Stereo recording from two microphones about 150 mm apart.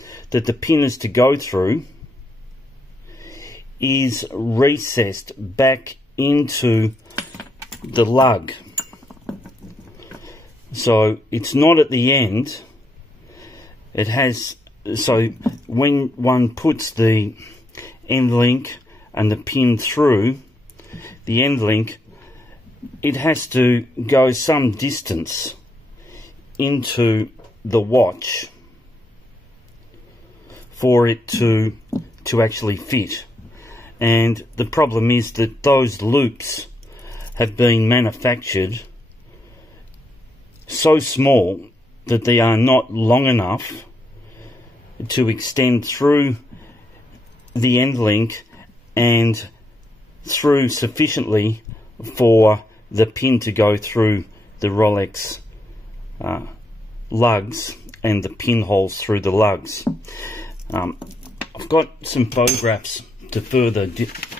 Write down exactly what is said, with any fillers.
that the pin is to go through is recessed back into the lug. So it's not at the end. It has, so when one puts the end link and the pin through the end link, it has to go some distance into the watch for it to to actually fit. And the problem is that those loops have been manufactured so small that they are not long enough to extend through the end link and through sufficiently for the pin to go through the Rolex uh, lugs and the pinholes through the lugs. Um, I've got some photographs to further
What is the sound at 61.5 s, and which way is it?
Speech, 30° left (ahead or behind).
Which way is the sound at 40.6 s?
20° left (ahead or behind).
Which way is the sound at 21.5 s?
20° left (ahead or behind).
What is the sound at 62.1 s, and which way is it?
Speech, 45° left (ahead or behind).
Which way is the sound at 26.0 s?
20° left (ahead or behind).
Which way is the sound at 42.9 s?
15° left (ahead or behind).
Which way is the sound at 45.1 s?
25° left (ahead or behind).